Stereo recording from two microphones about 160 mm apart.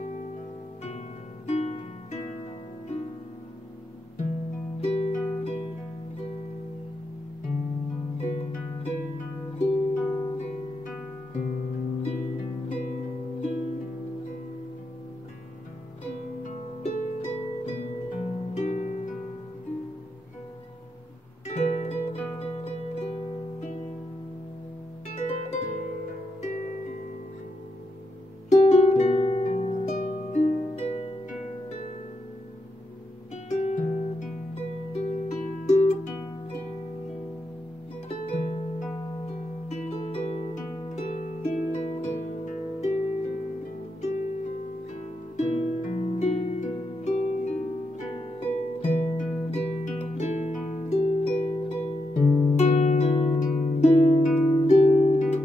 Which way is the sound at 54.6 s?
45° left (ahead or behind).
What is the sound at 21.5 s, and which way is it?
Music, 40° left (ahead or behind).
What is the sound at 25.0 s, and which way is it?
Harp, 45° left (ahead or behind).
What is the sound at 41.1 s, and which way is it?
Harp, 45° left (ahead or behind).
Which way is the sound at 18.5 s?
45° left (ahead or behind).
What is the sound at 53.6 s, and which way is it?
Music, 45° left (ahead or behind).